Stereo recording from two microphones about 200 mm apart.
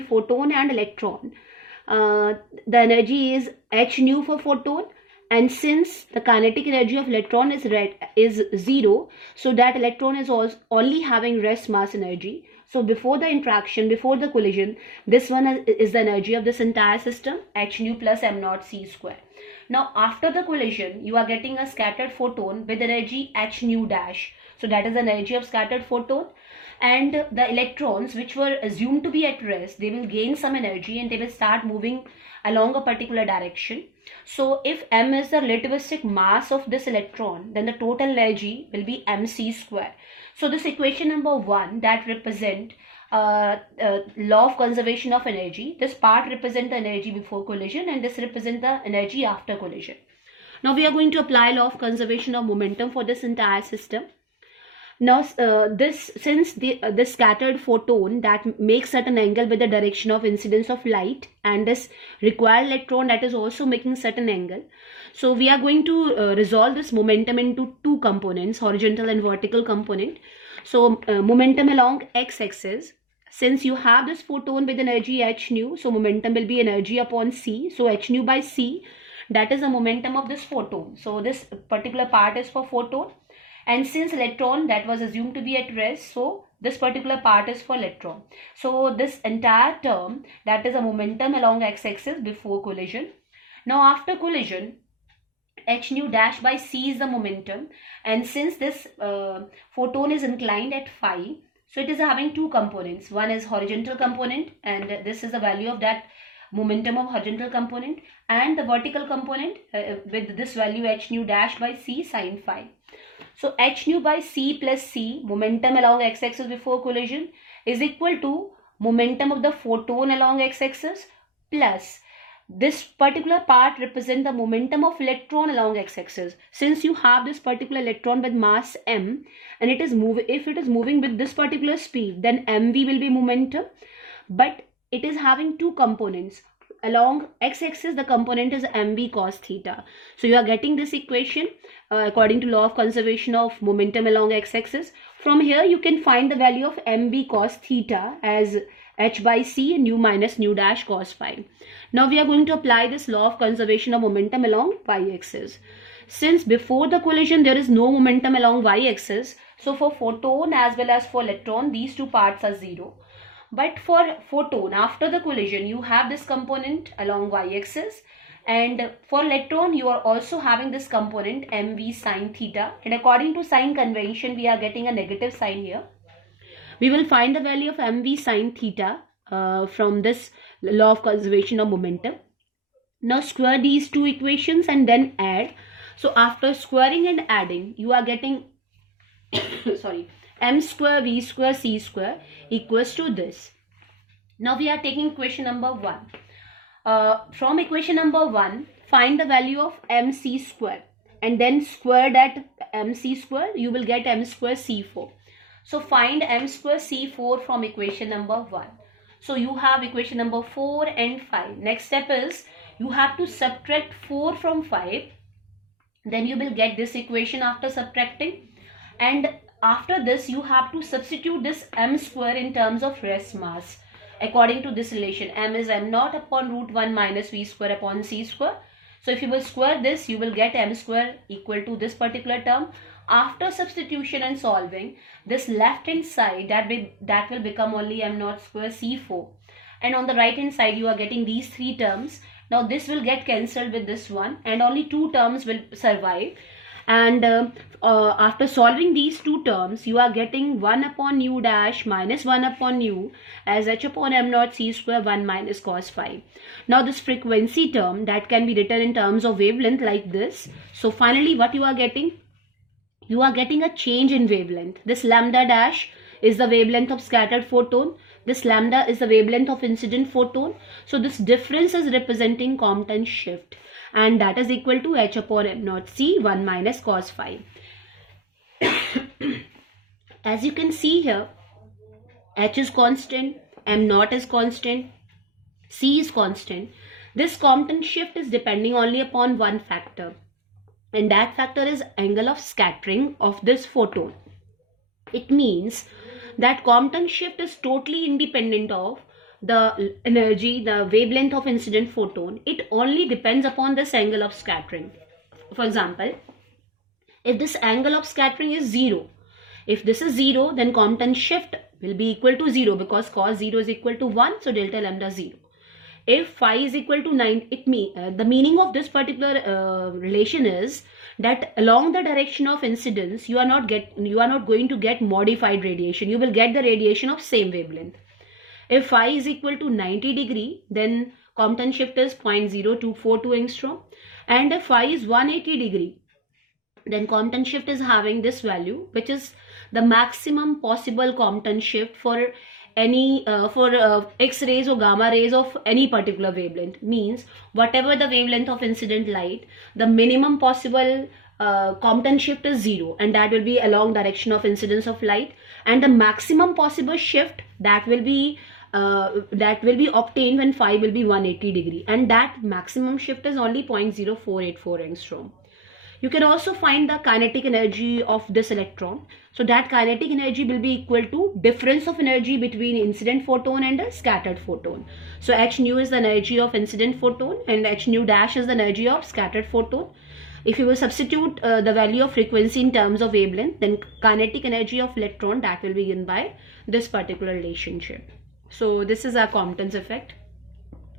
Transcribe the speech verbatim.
photon and electron. Uh, the energy is h nu for photon, and since the kinetic energy of electron is red, is zero, so that electron is also only having rest mass energy. So before the interaction, before the collision, this one is the energy of this entire system, h nu plus m naught c square. Now after the collision, you are getting a scattered photon with energy h nu dash. So that is the energy of scattered photon. And the electrons which were assumed to be at rest, they will gain some energy and they will start moving along a particular direction. So if m is the relativistic mass of this electron, then the total energy will be mc square. So this equation number one that represent uh, uh, law of conservation of energy, this part represent the energy before collision and this represent the energy after collision. Now we are going to apply law of conservation of momentum for this entire system. Now uh, this since the uh, this scattered photon that makes certain angle with the direction of incidence of light, and this required electron that is also making certain angle. So we are going to uh, resolve this momentum into two components, horizontal and vertical component. So uh, momentum along x-axis, since you have this photon with energy h nu, so momentum will be energy upon c, so h nu by c, that is the momentum of this photon. So this particular part is for photon. And since electron that was assumed to be at rest, so this particular part is for electron. So this entire term, that is a momentum along x-axis before collision. Now after collision, h nu dash by c is the momentum, and since this uh, photon is inclined at phi, so it is having two components. One is horizontal component, and this is the value of that momentum of horizontal component, and the vertical component uh, with this value h nu dash by c sine phi. So h nu by c plus c, momentum along x-axis before collision, is equal to momentum of the photon along x-axis plus this particular part represent the momentum of electron along x-axis. Since you have this particular electron with mass m, and it is moving, if it is moving with this particular speed, then mv will be momentum, but it is having two components. Along x-axis, the component is mv cos theta. So you are getting this equation uh, according to law of conservation of momentum along x-axis. From here, you can find the value of mv cos theta as h by c nu minus nu dash cos phi. Now we are going to apply this law of conservation of momentum along y-axis. Since before the collision, there is no momentum along y-axis, so for photon as well as for electron, these two parts are zero. But for photon, after the collision, you have this component along y-axis, and for electron, you are also having this component mv sine theta, and according to sign convention, we are getting a negative sign here. We will find the value of mv sine theta uh, from this law of conservation of momentum. Now square these two equations and then add. So after squaring and adding, you are getting sorry m square v square c square equals to this. Now we are taking question number one. Uh, from equation number one, find the value of mc square and then square that mc square, you will get m square c four. So find m square c four from equation number one. So you have equation number four and five. Next step is you have to subtract four from five. Then you will get this equation after subtracting. And after this you have to substitute this m square in terms of rest mass. According to this relation, m is m naught upon root one minus v square upon c square. So if you will square this, you will get m square equal to this particular term. After substitution and solving, this left hand side, that will, that will become only m naught square c four. And on the right hand side, you are getting these three terms. Now this will get cancelled with this one and only two terms will survive. And uh, uh, after solving these two terms, you are getting one upon u dash minus one upon u as h upon m naught c square one minus cos phi. Now this frequency term, that can be written in terms of wavelength like this. So finally what you are getting? You are getting a change in wavelength. This lambda dash is the wavelength of scattered photon. This lambda is the wavelength of incident photon. So this difference is representing Compton shift. And that is equal to h upon m naught c one minus cos phi. As you can see here, h is constant, m naught is constant, c is constant. This Compton shift is depending only upon one factor. And that factor is angle of scattering of this photon. It means that Compton shift is totally independent of the energy, the wavelength of incident photon. It only depends upon this angle of scattering. For example, if this angle of scattering is zero, if this is zero, then Compton shift will be equal to zero because cos zero is equal to one, so delta lambda zero. If phi is equal to nine, it mean, uh, the meaning of this particular uh, relation is that along the direction of incidence, you are not get you are not going to get modified radiation. You will get the radiation of same wavelength. If phi is equal to ninety degree, then Compton shift is zero point zero two four two angstrom. And if phi is one hundred eighty degree, then Compton shift is having this value, which is the maximum possible Compton shift for any uh, for uh, X-rays or gamma rays of any particular wavelength. Means whatever the wavelength of incident light, the minimum possible uh, Compton shift is zero, and that will be along direction of incidence of light, and the maximum possible shift that will be uh, that will be obtained when phi will be one hundred eighty degree, and that maximum shift is only zero point zero four eight four angstrom. You can also find the kinetic energy of this electron. So that kinetic energy will be equal to difference of energy between incident photon and a scattered photon. So h nu is the energy of incident photon and h nu dash is the energy of scattered photon. If you will substitute uh, the value of frequency in terms of wavelength, then kinetic energy of electron, that will be given by this particular relationship. So this is our Compton's effect.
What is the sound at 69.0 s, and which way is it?
Speech, 70° right (ahead or behind).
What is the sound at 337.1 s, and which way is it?
A woman's voice, 75° right (ahead or behind).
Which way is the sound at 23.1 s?
50° right (ahead or behind).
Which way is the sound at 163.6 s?
60° right (ahead or behind).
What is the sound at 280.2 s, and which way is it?
Speech, 70° right (ahead or behind).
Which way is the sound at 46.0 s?
45° right (ahead or behind).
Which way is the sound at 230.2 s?
55° right (ahead or behind).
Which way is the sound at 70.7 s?
75° right (ahead or behind).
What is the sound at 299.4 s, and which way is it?
A woman's voice, 75° right (ahead or behind).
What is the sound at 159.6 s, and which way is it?
Speech, 40° right (ahead or behind).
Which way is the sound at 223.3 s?
30° right (ahead or behind).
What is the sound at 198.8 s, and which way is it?
Speech, 60° right (ahead or behind).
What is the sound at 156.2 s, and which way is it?
Speech, 65° right (ahead or behind).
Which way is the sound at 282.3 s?
70° right (ahead or behind).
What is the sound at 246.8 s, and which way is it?
A woman's voice, 75° right (ahead or behind).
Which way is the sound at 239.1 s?
35° right (ahead or behind).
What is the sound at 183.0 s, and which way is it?
Speech, 55° right (ahead or behind).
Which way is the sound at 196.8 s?
55° right (ahead or behind).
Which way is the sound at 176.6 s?
75° right (ahead or behind).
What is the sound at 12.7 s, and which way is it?
A woman's voice, 45° right (ahead or behind).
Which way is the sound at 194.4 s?
65° right (ahead or behind).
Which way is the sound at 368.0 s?
70° right (ahead or behind).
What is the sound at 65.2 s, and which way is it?
A woman's voice, 75° right (ahead or behind).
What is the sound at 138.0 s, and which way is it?
A woman's voice, 60° right (ahead or behind).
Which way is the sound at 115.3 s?
45° right (ahead or behind).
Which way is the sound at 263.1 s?
65° right (ahead or behind).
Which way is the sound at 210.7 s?
60° right (ahead or behind).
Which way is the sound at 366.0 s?
85° right.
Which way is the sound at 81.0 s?
40° right (ahead or behind).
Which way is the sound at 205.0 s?
55° right (ahead or behind).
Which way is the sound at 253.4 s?
65° right (ahead or behind).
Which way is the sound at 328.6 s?
70° right (ahead or behind).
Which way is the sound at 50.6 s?
85° right.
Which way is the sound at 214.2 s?
55° right (ahead or behind).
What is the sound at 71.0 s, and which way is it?
Speech, 50° right (ahead or behind).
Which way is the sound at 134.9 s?
55° right (ahead or behind).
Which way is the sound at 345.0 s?
75° right (ahead or behind).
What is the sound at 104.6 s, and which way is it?
A woman's voice, 50° right (ahead or behind).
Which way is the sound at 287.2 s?
65° right (ahead or behind).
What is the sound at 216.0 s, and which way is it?
A woman's voice, 50° right (ahead or behind).